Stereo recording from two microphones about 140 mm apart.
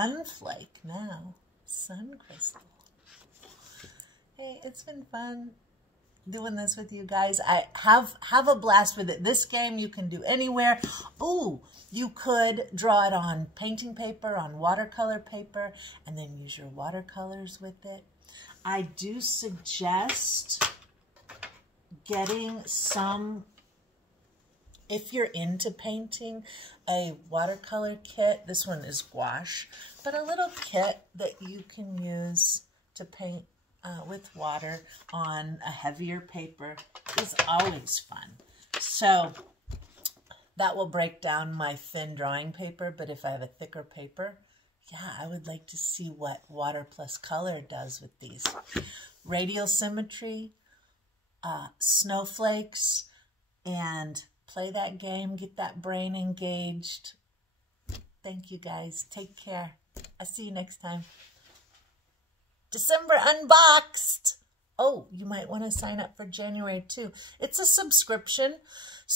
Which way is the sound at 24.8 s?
35° right (ahead or behind).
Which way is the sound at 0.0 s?
35° right (ahead or behind).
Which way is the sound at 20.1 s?
10° right (ahead or behind).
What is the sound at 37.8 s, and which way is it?
Speech, 35° right (ahead or behind).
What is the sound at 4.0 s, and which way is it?
A woman's voice, 35° right (ahead or behind).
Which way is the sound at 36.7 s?
10° right (ahead or behind).